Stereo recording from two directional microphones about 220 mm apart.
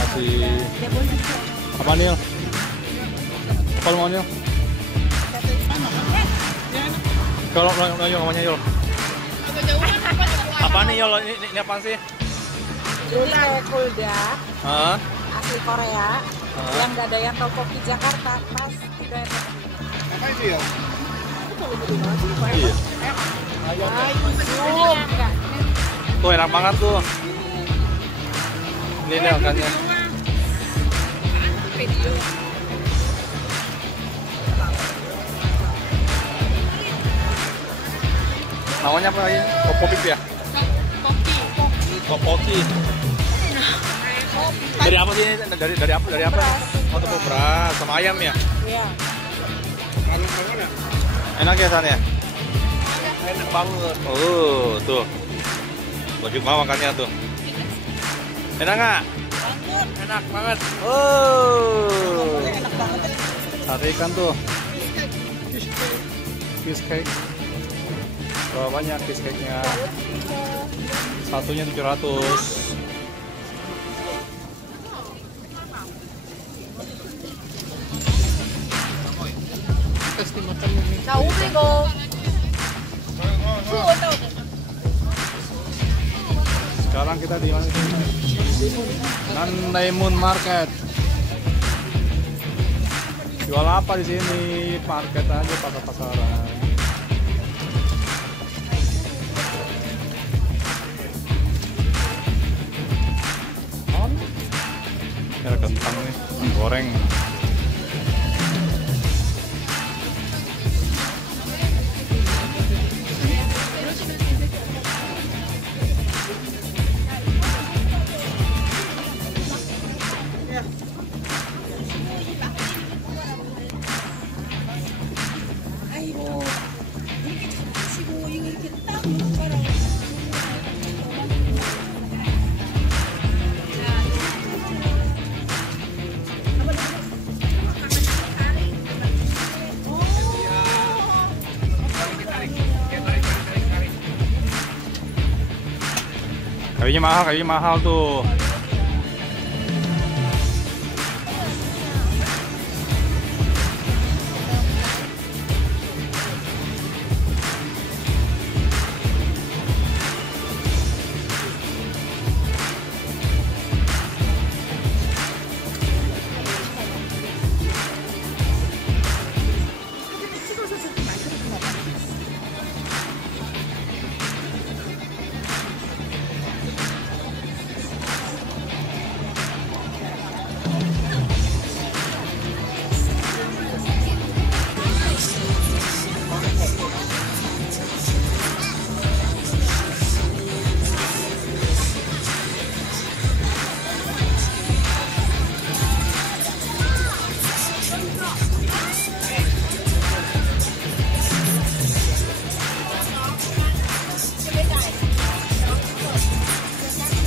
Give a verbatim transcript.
Si apa nih? Apa maunya? Kalau nanya namanya Yol. Apa nih Yol? Ini, ini apa sih? Ini kayak kulda. Hah? Asli Korea. Hah? Yang nggak ada yang topoki Jakarta. Pas tidak. Apa itu ya? Iya. Tuh enak banget tuh. Ini nih makannya. Video. Namanya apa lagi? Topoki ya? Topoki. Topoki. Dari apa sih? Dari dari apa? Dari apa? Oh, tepung beras sama ayam ya? Iya. Enak ya San ya? Enak banget. Oh, tuh. Baju mau makannya tuh. Enak nggak? Enak banget. Oh. Enak banget. Sate ikan tuh. Fish cake. Berapa banyak fish cake-nya? Satunya tujuh ratus. 자, 오백 원. Sekarang kita di mana? Nandaemun Market. Jual apa di sini? Market aja, pasar-pasaran. Ada kentang nih, goreng. Kayunya mahal, kayunya mahal tuh.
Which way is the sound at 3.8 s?
15° left (ahead or behind).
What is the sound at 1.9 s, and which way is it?
Speech, 20° left (ahead or behind).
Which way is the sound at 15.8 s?
20° left (ahead or behind).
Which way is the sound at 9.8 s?
5° left (ahead or behind).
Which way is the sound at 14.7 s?
5° left (ahead or behind).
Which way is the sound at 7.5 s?
20° left (ahead or behind).